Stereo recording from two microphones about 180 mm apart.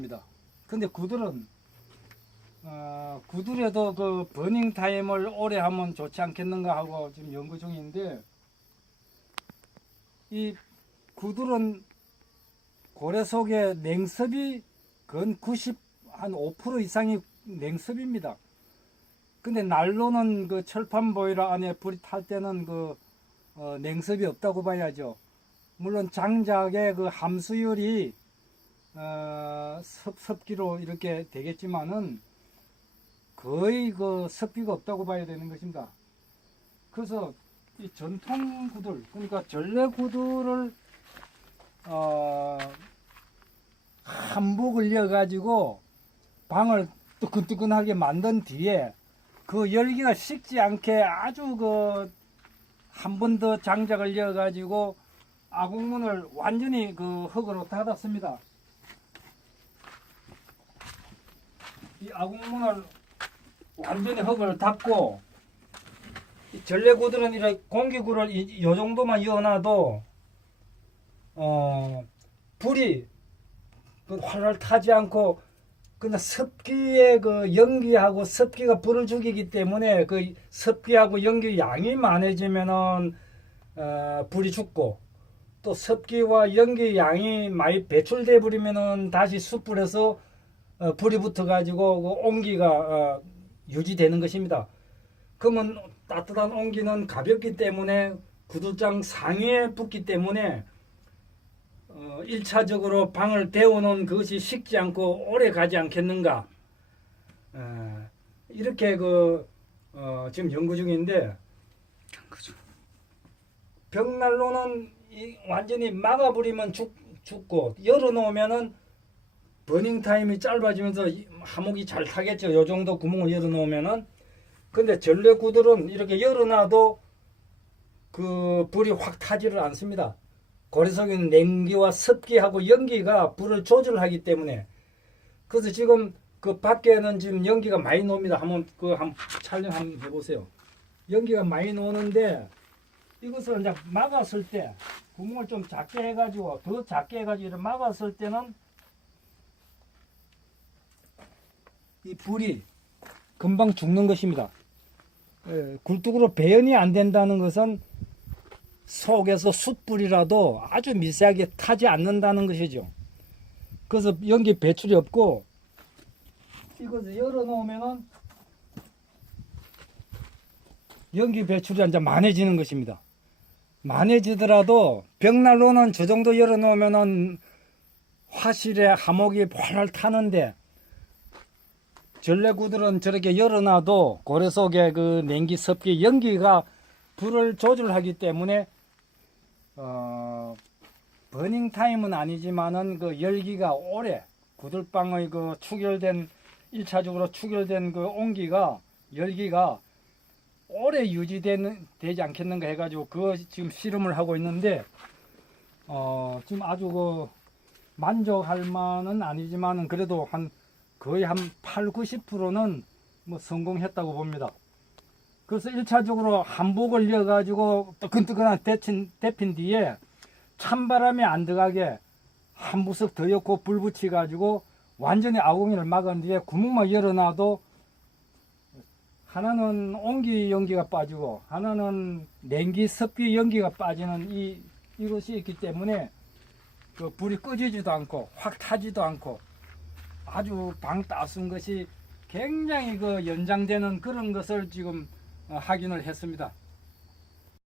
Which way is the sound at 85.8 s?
20° right (ahead or behind).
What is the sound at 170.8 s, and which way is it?
Speech, 35° right (ahead or behind).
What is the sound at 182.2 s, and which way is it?
A man's voice, 55° right (ahead or behind).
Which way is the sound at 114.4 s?
15° right (ahead or behind).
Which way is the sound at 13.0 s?
15° right (ahead or behind).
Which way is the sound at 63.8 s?
10° right (ahead or behind).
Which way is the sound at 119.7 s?
20° right (ahead or behind).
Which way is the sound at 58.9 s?
15° right (ahead or behind).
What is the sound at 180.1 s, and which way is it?
Speech, 45° right (ahead or behind).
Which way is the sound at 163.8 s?
40° right (ahead or behind).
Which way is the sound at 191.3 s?
15° right (ahead or behind).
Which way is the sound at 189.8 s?
20° right (ahead or behind).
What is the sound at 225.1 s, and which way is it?
Speech, 15° left (ahead or behind).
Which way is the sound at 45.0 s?
25° right (ahead or behind).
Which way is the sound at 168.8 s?
20° right (ahead or behind).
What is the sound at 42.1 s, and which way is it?
Speech, 15° right (ahead or behind).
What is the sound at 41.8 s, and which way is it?
Speech, centre (ahead or behind).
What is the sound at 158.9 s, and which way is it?
Speech, 50° right (ahead or behind).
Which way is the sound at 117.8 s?
10° right (ahead or behind).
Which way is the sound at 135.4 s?
25° right (ahead or behind).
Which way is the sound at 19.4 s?
10° right (ahead or behind).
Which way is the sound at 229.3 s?
15° left (ahead or behind).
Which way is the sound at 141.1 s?
65° right (ahead or behind).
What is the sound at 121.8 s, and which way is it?
Speech, 15° right (ahead or behind).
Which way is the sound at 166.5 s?
35° right (ahead or behind).